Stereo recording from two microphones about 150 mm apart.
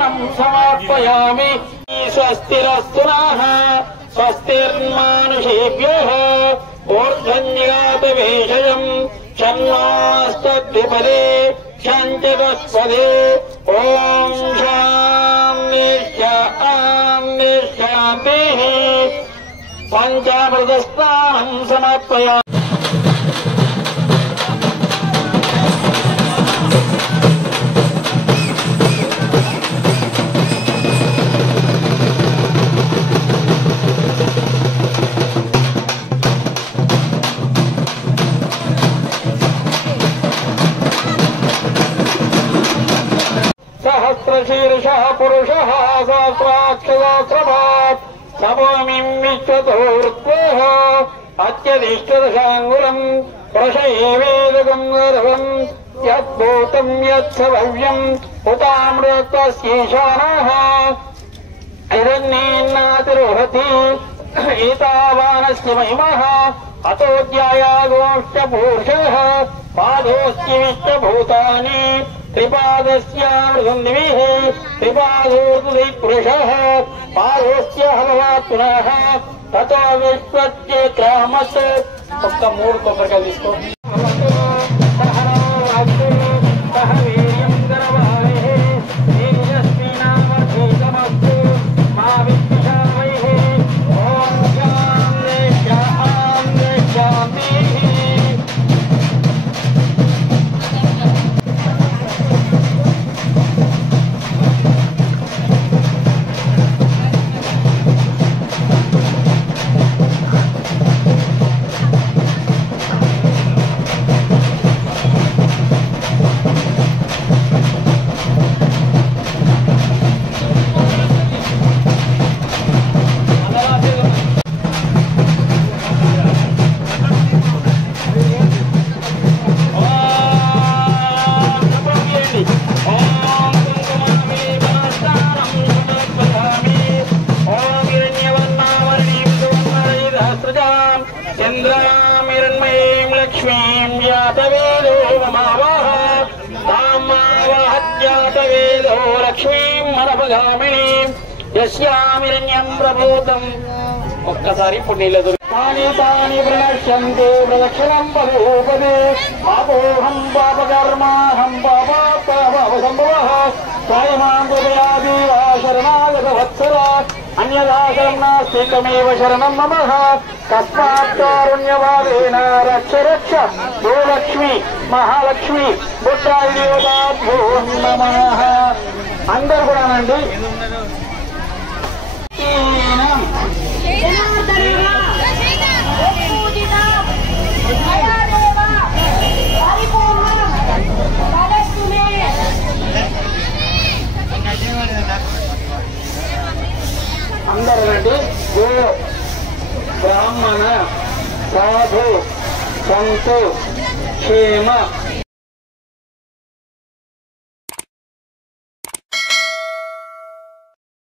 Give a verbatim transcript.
समर्पयामि। स्वस्तिरस्तु नः स्वस्तिर्मानुषेभ्यः ऊर्ध्वन्यात भेषजम् षण्मास्तद्विपदे षण्चतुष्पदे ॐ शान्ति शान्ति शान्तिः। पञ्चामृतस्नानं समर्पयामि। सहस्रशीर्षः पुरुषः सहस्राक्षसहस्रपात् सभूमिं विश्वतोर्ध्वः अत्यधिष्ठदशाङ्गुलम् प्रशयेवेदकम् गर्भम् यद्भूतम् यत्सभव्यम् उतामृतस्यैशानः हिरण्येन्नातिरोहति एतावानस्य महिमः अतोऽध्यायागोष्ठपूरुषः पादोऽस्य विश्वभूतानि त्रिपादस्यामृतन्दिभिः त्रिपादोर्ध्वै पुरुषः पादोस्य हलवात् पुनः ततो विश्वस्य क्रामत् पक्का मूड कोपर का इसको चन्द्रामिरण्मयीं लक्ष्मीं जातवेदो नमावः तामावहज्जातवेदो लक्ष्मीं मनपगामिनीं यस्यामिरण्यं प्रभूतम् ఒక్కసారి పుణ్యలేదు तानि तानि प्रणश्यन्ते प्रदक्षिणं पदोपदे पापोऽहं पापकर्माहं पापात्मभवसम्भवः स्वायमां कृपयादेव शरणागतवत्सर अन्यथा शरणं त्वमेव शरणं मम तस्मात् कारुण्यभावेन रक्ष रक्ष भो लक्ष्मी महालक्ष्मी बुद्धाय देवताभ्यो नमः। అందరూ కూడానండి అందరూ రండి గో బ్రాహ్మణ సాధు సంతు క్షేమ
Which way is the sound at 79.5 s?
85° left.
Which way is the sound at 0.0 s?
45° left (ahead or behind).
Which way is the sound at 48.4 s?
70° left (ahead or behind).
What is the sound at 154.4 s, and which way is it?
Speech, 75° left (ahead or behind).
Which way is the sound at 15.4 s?
45° left (ahead or behind).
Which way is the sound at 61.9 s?
75° left (ahead or behind).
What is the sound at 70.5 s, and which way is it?
Speech, 75° left (ahead or behind).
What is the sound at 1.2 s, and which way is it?
Speech, 70° left (ahead or behind).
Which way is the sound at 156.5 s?
60° left (ahead or behind).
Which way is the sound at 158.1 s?
50° left (ahead or behind).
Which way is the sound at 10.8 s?
55° left (ahead or behind).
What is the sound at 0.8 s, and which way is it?
Speech, 85° left.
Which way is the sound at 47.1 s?
85° left.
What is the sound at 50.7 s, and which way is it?
A man's voice, 90° left.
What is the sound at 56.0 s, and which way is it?
Speech, 75° left (ahead or behind).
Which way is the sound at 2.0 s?
50° left (ahead or behind).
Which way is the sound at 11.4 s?
60° left (ahead or behind).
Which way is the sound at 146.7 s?
90° left.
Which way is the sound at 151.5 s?
85° left.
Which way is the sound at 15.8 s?
60° left (ahead or behind).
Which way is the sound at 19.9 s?
55° left (ahead or behind).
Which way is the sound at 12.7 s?
50° left (ahead or behind).